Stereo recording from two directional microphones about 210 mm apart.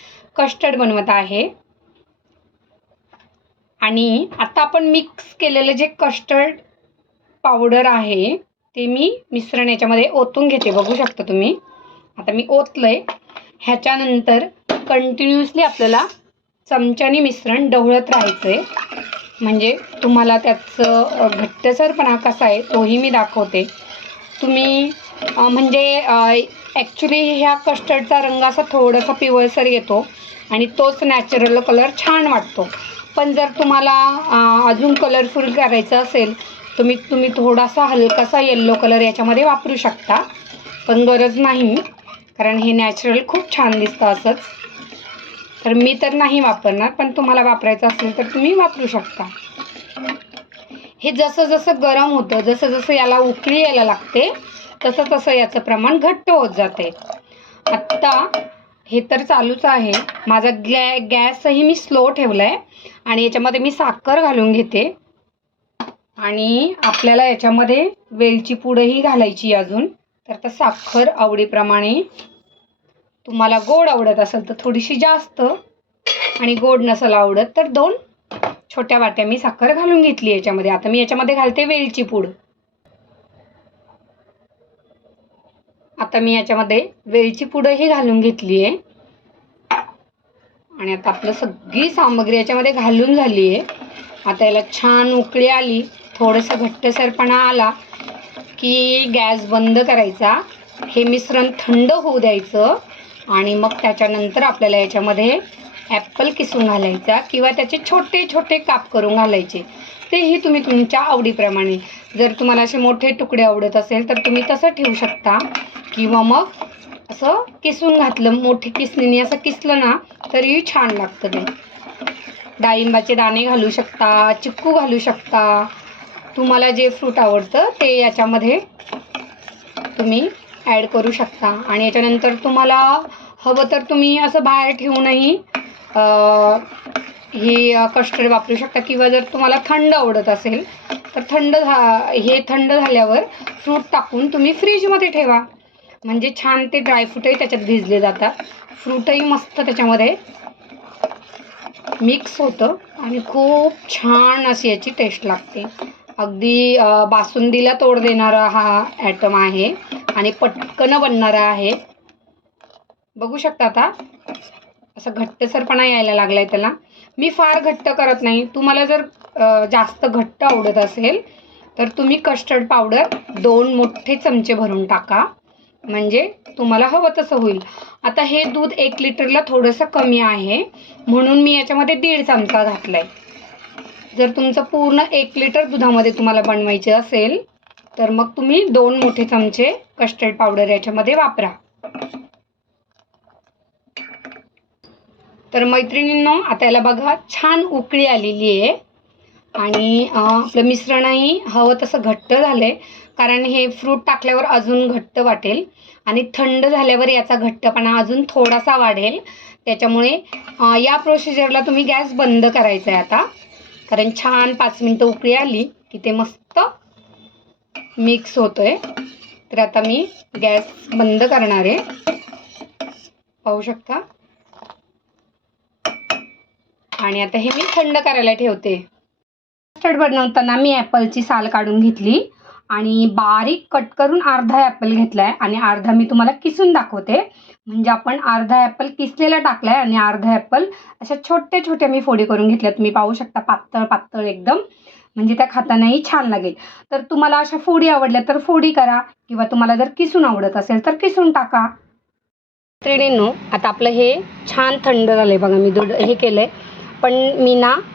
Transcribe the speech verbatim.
Custard बनवत आहे आणि आता आपण मिक्स केलेलं जे कस्टर्ड पावडर आहे ते मी मिश्रण याच्यामध्ये ओतून घेते. बघू शकता तुम्ही. आता मी ओतलंय. ह्याच्यानंतर कंटिन्युअसली आपल्याला चमच्याने मिश्रण ढवळत राहायचं आहे. म्हणजे तुम्हाला त्याचं घट्टसरपणा कसा आहे तोही मी दाखवते. तुम्ही म्हणजे ॲक्च्युली ह्या कस्टर्डचा रंग असा थोडासा पिवळसर येतो आणि तोच नॅचरल कलर छान वाटतो. पण जर तुम्हाला अजून कलरफुल करायचं असेल तुम्ही तुम्ही थोडासा हलकासा येल्लो कलर याच्यामध्ये वापरू शकता. पण गरज नाही कारण हे नॅचरल खूप छान दिसतं असंच. तर मी तर नाही वापरणार, पण तुम्हाला वापरायचं असेल तर तुम्ही वापरू शकता. हे जसं जसं गरम होतं जसं जसं याला उकळी यायला लागते तसं तसं याचं प्रमाण घट्ट होत जाते. आत्ता हे तर चालूच आहे. माझा गॅ गॅसही मी स्लो ठेवला आहे आणि याच्यामध्ये मी साखर घालून घेते आणि आपल्याला याच्यामध्ये वेलची पूडही घालायची अजून. तर आता साखर आवडीप्रमाणे. तुम्हाला गोड आवडत असेल तर थोडीशी जास्त आणि गोड नसेल आवडत तर दोन छोट्या वाट्या मी साखर घालून घेतली याच्यामध्ये. आता मी याच्यामध्ये घालते वेलची पूड. आता मी याच्यामध्ये वेलची पूडही घालून घेतली आहे आणि आता आपलं सगळी सामग्री याच्यामध्ये घालून झाली आहे. आता याला छान उकळी आली, थोडंसं घट्टसरपणा आला की गॅस बंद करायचा. हे मिश्रण थंड होऊ द्यायचं आणि मग त्याच्यानंतर आपल्याला याच्यामध्ये ॲपल किसून घालायचा किंवा त्याचे छोटे छोटे काप करून घालायचे. तेही तुम्ही तुमच्या आवडीप्रमाणे. जर तुम्हाला असे मोठे तुकडे आवडत असेल तर तुम्ही तसं ठेवू शकता किंवा मग असं किसून घातलं, मोठी किसणीने असं किसलं ना तरीही छान लागतं ते. डाळिंबाचे दाणे घालू शकता, चिक्कू घालू शकता. तुम्हाला जे फ्रूट आवडतं ते याच्यामध्ये तुम्ही ॲड करू शकता. आणि याच्यानंतर तुम्हाला हवं तर तुम्ही असं बाहेर ठेवूनही ही कस्टर्ड वापरू शकता किंवा जर तुम्हाला थंड आवडत असेल तर थंड झा हे थंड झाल्यावर फ्रूट टाकून तुम्ही फ्रीजमध्ये ठेवा. म्हणजे छान ते ड्रायफ्रूटही त्याच्यात भिजले जातात, फ्रूटही मस्त त्याच्यामध्ये मिक्स होतं आणि खूप छान अशी याची टेस्ट लागते. अगदी बासुंदीला तोड देणारा हा ॲटम आहे आणि पटकन बनणारा आहे. बघू शकता आता असं घट्टसरपणा यायला लागला आहे त्याला. मी फार घट्ट करत नाही. तुम्हाला जर जास्त घट्ट आवडत असेल तर तुम्ही कस्टर्ड पावडर दोन मोठे चमचे भरून टाका, म्हणजे तुम्हाला हवं तसं होईल. आता हे दूध एक लिटरला थोडंसं कमी आहे म्हणून मी याच्यामध्ये दीड चमचा घातला आहे. जर तुमचं पूर्ण एक लिटर दुधामध्ये तुम्हाला बनवायचे असेल तर मग तुम्ही दोन मोठे चमचे कस्टर्ड पावडर याच्यामध्ये वापरा. तर मैत्रिणींनो आता याला बघा छान उकळी आलेली आहे आणि आपलं मिश्रणही हवं तसं घट्ट झालं आहे. कारण हे फ्रूट टाकल्यावर अजून घट्ट वाटेल आणि थंड झाल्यावर याचा घट्टपणा अजून थोडासा वाढेल. त्याच्यामुळे या प्रोसिजरला तुम्ही गॅस बंद करायचा आहे आता. कारण छान पाच मिनटं उकळी आली की ते मस्त मिक्स होतं आहे. तर आता मी गॅस बंद करणार आहे. पाहू शकता. आणि आता हे मी थंड करायला ठेवते. कस्टर्ड बनवताना मी ॲपलची साल काढून घेतली आणि बारीक कट करून अर्धा ॲपल घेतला आहे आणि अर्धा मी तुम्हाला किसून दाखवते. म्हणजे आपण अर्धा ॲपल किसलेला टाकला आहे आणि अर्धा ॲपल अशा छोट्या छोट्या मी फोडी करून घेतल्या. तुम्ही पाहू शकता पातळ पातळ एकदम, म्हणजे त्या खातानाही छान लागेल. तर तुम्हाला अशा फोडी आवडल्या तर फोडी करा किंवा तुम्हाला जर किसून आवडत असेल तर किसून टाका. त्रिणींनो आता आपलं हे छान थंड झालं आहे बघा. मी दूध हे केलं आहे पण मी ना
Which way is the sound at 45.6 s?
35° left (ahead or behind).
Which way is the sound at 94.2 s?
35° left (ahead or behind).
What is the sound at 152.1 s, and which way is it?
A woman's voice, 40° left (ahead or behind).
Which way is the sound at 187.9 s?
40° left (ahead or behind).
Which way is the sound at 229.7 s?
5° left (ahead or behind).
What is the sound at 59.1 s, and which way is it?
Speech, 40° left (ahead or behind).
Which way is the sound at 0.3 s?
30° left (ahead or behind).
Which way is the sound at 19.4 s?
35° left (ahead or behind).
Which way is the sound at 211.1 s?
40° left (ahead or behind).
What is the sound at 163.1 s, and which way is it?
A woman's voice, 40° left (ahead or behind).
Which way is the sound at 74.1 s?
45° left (ahead or behind).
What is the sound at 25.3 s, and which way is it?
Speech, 35° left (ahead or behind).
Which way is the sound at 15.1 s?
30° left (ahead or behind).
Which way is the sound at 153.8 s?
40° left (ahead or behind).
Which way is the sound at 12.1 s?
40° left (ahead or behind).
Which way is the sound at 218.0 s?
40° left (ahead or behind).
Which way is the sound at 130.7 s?
40° left (ahead or behind).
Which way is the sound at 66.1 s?
40° left (ahead or behind).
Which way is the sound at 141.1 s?
40° left (ahead or behind).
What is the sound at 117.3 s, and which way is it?
A woman's voice, 40° left (ahead or behind).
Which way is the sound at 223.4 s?
45° left (ahead or behind).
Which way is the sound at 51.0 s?
35° left (ahead or behind).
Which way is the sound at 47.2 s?
35° left (ahead or behind).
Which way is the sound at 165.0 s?
40° left (ahead or behind).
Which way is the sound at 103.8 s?
35° left (ahead or behind).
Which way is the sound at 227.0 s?
35° left (ahead or behind).